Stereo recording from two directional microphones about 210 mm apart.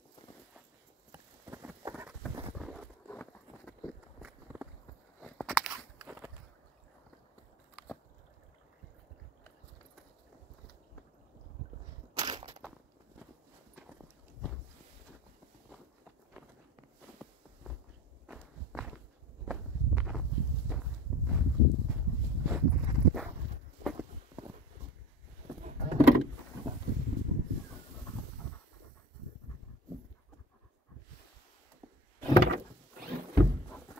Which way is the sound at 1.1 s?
15° right (ahead or behind).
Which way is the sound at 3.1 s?
10° left (ahead or behind).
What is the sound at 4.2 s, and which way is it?
Walk, 10° right (ahead or behind).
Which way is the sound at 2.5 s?
Centre (ahead or behind).